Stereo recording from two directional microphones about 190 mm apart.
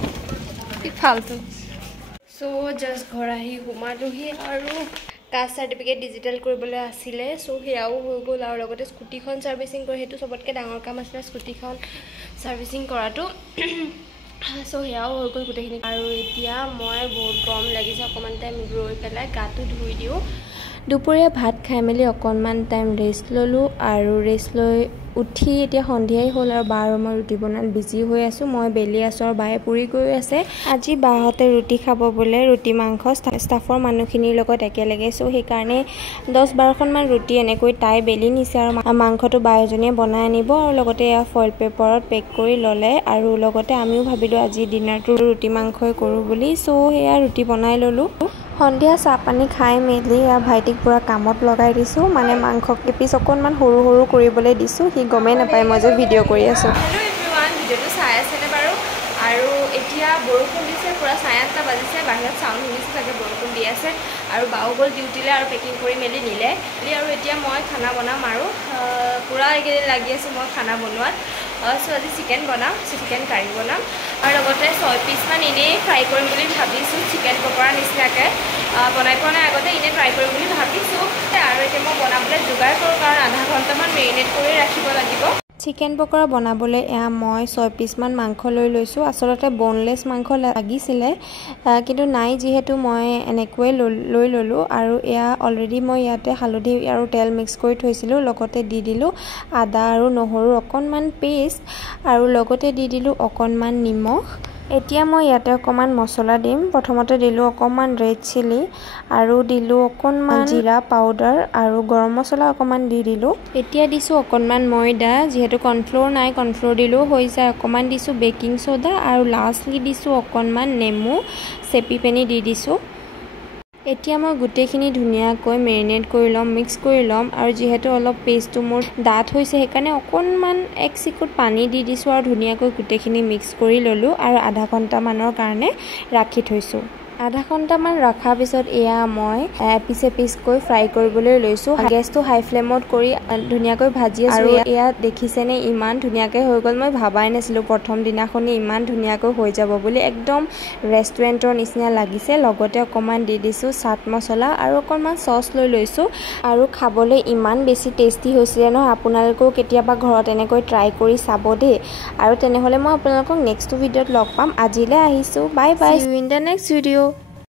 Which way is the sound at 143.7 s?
20° left (ahead or behind).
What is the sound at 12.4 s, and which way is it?
A woman's voice, centre (ahead or behind).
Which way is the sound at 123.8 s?
25° left (ahead or behind).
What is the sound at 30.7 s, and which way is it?
A woman's voice, 40° left (ahead or behind).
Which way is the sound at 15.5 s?
Centre (ahead or behind).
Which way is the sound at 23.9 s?
30° left (ahead or behind).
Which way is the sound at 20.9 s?
30° left (ahead or behind).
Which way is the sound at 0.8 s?
15° right (ahead or behind).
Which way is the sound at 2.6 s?
Centre (ahead or behind).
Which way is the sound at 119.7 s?
25° left (ahead or behind).